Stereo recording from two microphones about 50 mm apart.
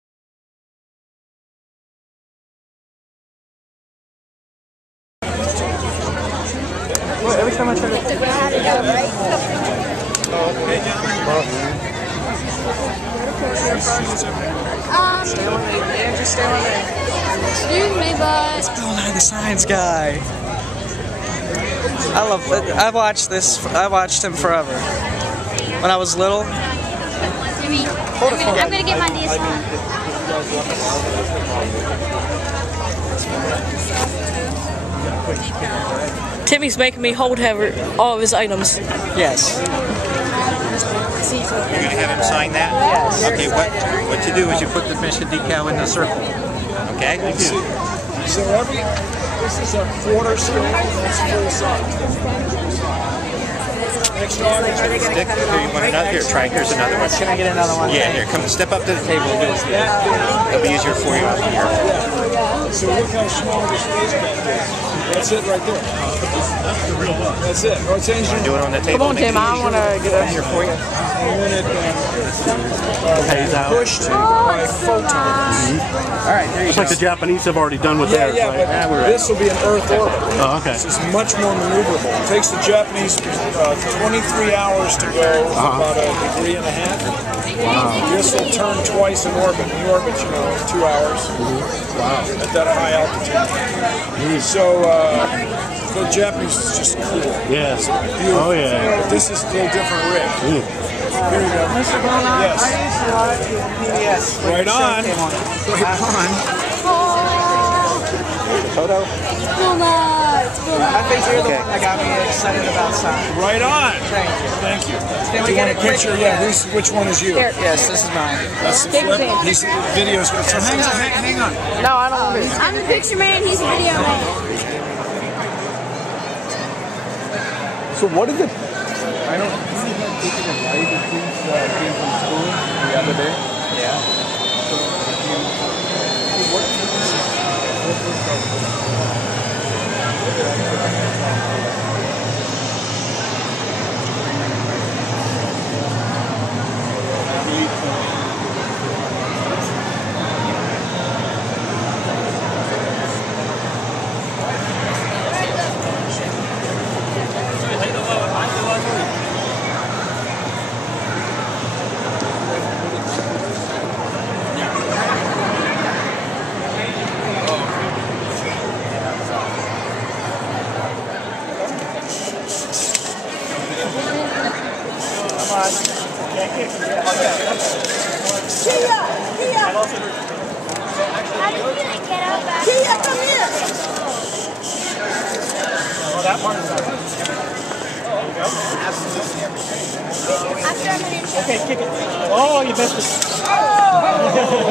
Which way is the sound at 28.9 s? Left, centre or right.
Right.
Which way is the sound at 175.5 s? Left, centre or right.
Centre.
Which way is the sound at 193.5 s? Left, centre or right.
Centre.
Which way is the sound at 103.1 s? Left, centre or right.
Centre.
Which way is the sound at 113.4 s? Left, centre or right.
Right.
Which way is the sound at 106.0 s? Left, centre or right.
Centre.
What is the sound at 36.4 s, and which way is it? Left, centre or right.
A man's voice, centre.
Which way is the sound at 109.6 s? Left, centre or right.
Left.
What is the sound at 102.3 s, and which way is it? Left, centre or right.
Speech, centre.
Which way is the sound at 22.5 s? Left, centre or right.
Centre.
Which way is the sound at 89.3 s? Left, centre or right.
Centre.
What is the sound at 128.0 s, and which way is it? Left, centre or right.
Speech, left.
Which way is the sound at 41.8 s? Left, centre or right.
Centre.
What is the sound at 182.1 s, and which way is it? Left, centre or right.
Speech, centre.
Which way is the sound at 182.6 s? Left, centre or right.
Left.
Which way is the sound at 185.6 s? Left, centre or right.
Centre.